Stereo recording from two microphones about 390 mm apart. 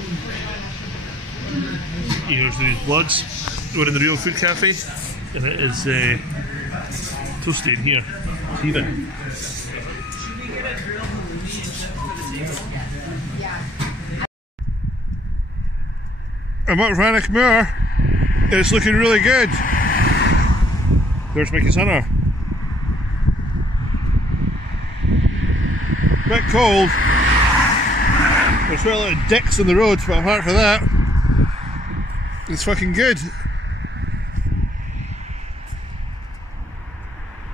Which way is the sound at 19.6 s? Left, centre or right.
Left.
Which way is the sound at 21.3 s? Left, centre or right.
Centre.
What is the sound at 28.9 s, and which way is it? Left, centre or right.
Speech, centre.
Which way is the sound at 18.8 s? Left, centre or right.
Centre.